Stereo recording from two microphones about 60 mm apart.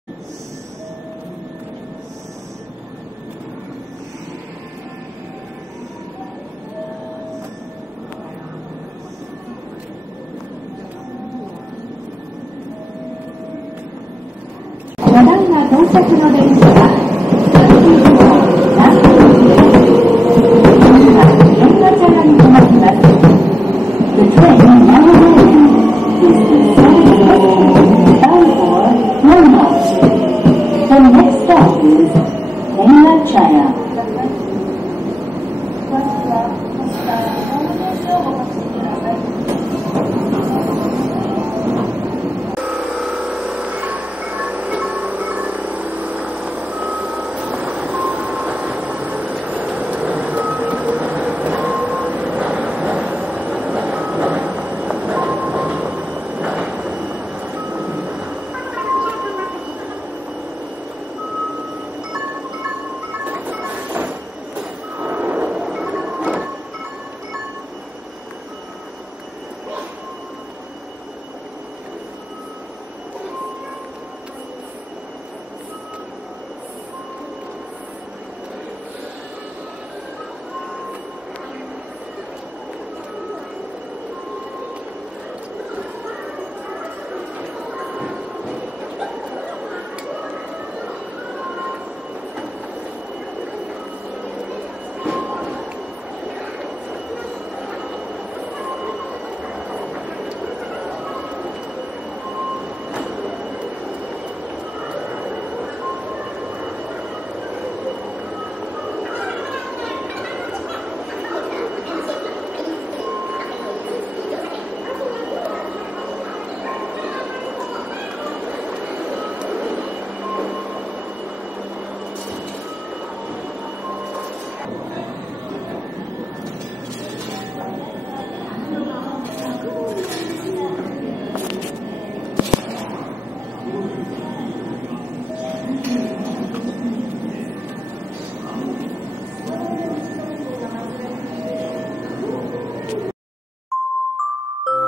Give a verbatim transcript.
ただいま到着の電車は特急南北線次は原画茶屋に停まります。The train now arriving is the service of Bangor, Myanmar. The next stop is Genga Chaya.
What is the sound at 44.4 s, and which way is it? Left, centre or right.
Music, right.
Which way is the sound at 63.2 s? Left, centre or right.
Right.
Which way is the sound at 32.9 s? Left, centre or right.
Centre.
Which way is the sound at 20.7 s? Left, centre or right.
Centre.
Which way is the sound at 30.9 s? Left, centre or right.
Centre.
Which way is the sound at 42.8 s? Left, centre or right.
Centre.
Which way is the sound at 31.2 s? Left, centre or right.
Centre.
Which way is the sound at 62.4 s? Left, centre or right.
Centre.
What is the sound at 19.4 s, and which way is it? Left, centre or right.
Music, centre.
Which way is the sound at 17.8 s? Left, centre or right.
Centre.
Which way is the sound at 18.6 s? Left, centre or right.
Right.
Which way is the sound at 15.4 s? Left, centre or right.
Right.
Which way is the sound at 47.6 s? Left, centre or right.
Right.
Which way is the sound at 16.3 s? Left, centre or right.
Right.